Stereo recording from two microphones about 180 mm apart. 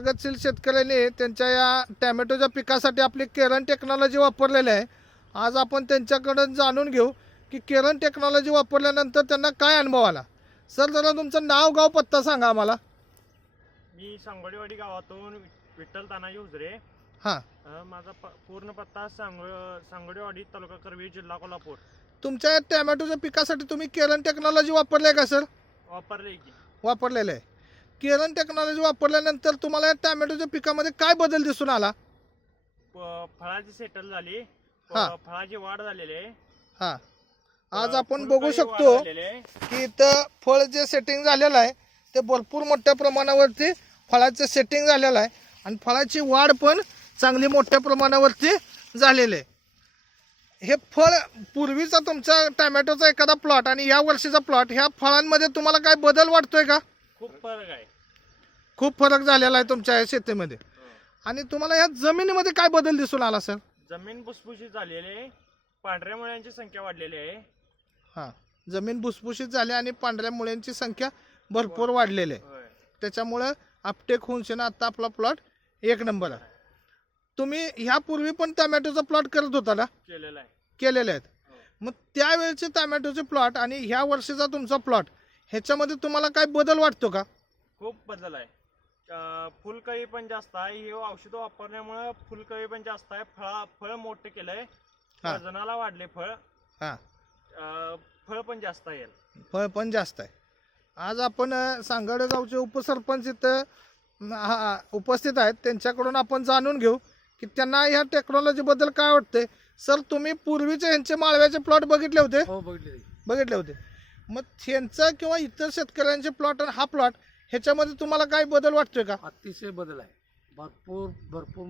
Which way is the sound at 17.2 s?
Centre (ahead or behind).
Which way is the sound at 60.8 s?
Centre (ahead or behind).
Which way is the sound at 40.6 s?
Centre (ahead or behind).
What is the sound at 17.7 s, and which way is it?
Speech, 15° right (ahead or behind).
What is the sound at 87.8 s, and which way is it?
Speech, 15° right (ahead or behind).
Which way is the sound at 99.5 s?
Centre (ahead or behind).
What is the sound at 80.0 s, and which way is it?
A man's voice, 15° right (ahead or behind).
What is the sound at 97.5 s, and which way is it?
Speech, 20° right (ahead or behind).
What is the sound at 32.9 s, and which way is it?
Speech, 15° right (ahead or behind).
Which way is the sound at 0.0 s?
Centre (ahead or behind).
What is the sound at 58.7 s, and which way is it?
Speech, 5° left (ahead or behind).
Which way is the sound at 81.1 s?
Centre (ahead or behind).